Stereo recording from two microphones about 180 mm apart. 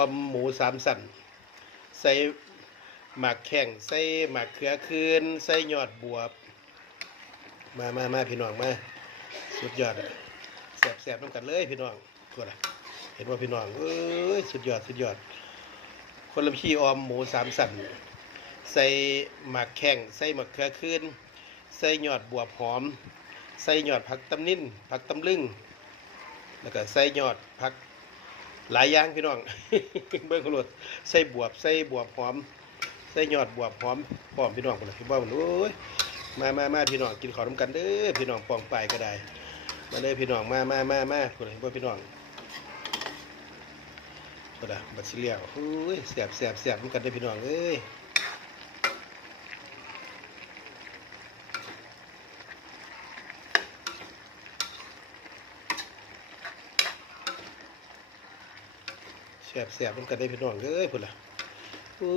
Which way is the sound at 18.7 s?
40° left (ahead or behind).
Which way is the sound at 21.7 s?
35° left (ahead or behind).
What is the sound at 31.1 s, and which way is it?
A man's voice, 35° left (ahead or behind).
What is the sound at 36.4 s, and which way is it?
A man's voice, 35° left (ahead or behind).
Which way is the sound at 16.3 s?
35° left (ahead or behind).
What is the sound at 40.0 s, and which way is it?
A man's voice, 40° left (ahead or behind).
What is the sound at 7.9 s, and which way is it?
Speech, 30° left (ahead or behind).